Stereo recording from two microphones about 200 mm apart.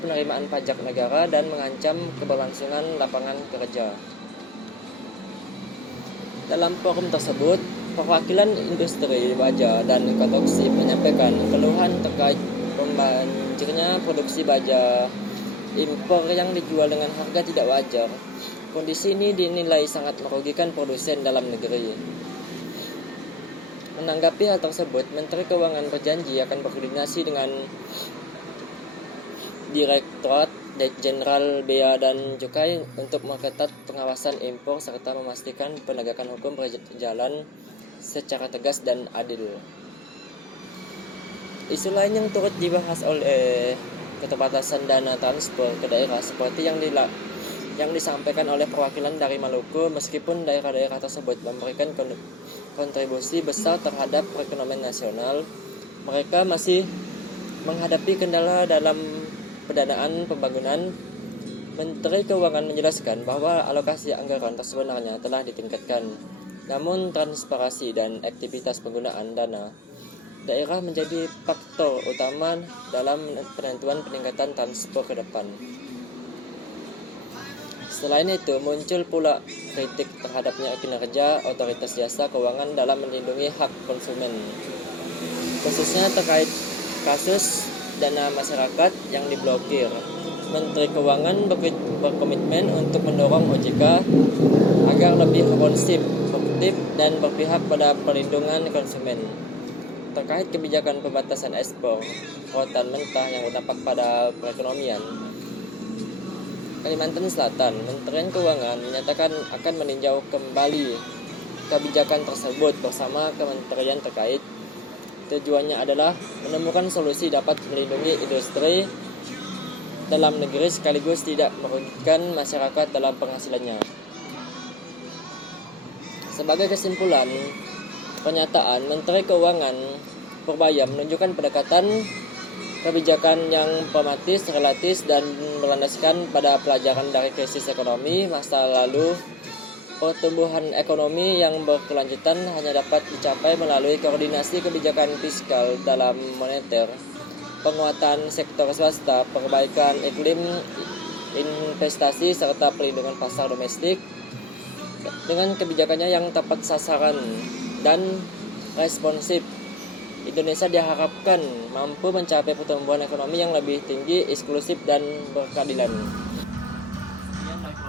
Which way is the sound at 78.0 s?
45° left (ahead or behind).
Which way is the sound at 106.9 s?
45° left (ahead or behind).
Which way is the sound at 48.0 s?
45° left (ahead or behind).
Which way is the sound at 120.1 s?
35° left (ahead or behind).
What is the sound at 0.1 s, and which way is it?
Speech, 45° left (ahead or behind).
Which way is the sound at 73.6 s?
45° left (ahead or behind).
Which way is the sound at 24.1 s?
45° left (ahead or behind).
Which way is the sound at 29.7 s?
45° left (ahead or behind).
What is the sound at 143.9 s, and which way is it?
Speech, 45° left (ahead or behind).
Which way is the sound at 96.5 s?
45° left (ahead or behind).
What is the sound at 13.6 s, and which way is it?
Speech, 45° left (ahead or behind).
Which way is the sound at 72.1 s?
45° left (ahead or behind).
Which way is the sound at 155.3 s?
45° left (ahead or behind).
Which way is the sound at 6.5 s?
45° left (ahead or behind).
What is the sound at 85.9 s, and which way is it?
Speech, 45° left (ahead or behind).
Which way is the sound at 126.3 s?
45° left (ahead or behind).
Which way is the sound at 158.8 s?
45° left (ahead or behind).